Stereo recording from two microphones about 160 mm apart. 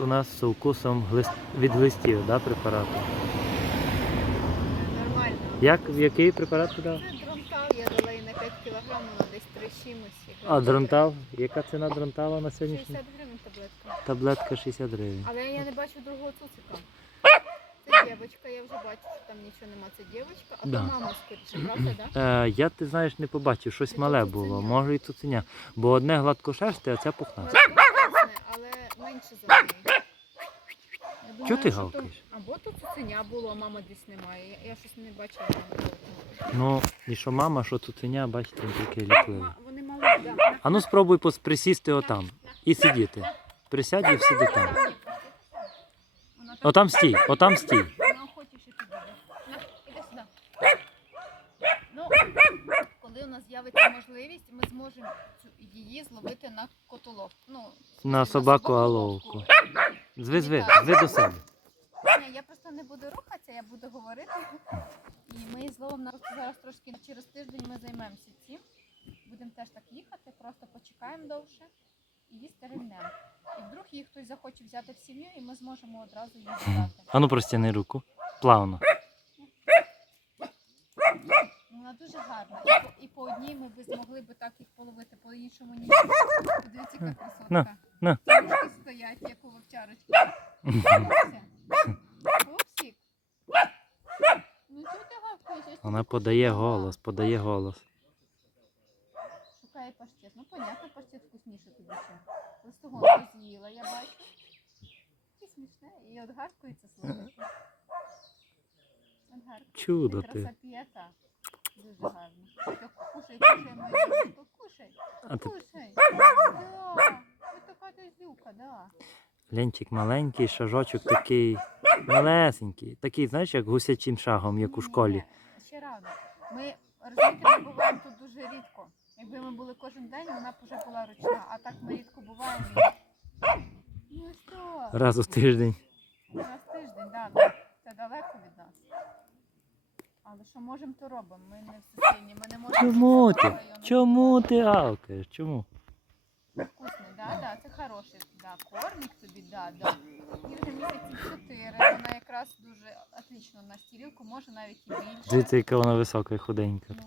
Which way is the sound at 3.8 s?
50° left (ahead or behind).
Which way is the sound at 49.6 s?
30° left (ahead or behind).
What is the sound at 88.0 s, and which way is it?
Dog, 15° right (ahead or behind).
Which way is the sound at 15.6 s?
60° left (ahead or behind).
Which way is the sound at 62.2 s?
15° left (ahead or behind).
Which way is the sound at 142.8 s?
15° right (ahead or behind).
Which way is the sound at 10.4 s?
10° left (ahead or behind).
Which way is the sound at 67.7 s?
15° left (ahead or behind).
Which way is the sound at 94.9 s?
35° left (ahead or behind).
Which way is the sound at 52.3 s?
5° right (ahead or behind).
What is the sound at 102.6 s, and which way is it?
Dog, 15° left (ahead or behind).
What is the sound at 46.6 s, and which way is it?
Speech, 30° left (ahead or behind).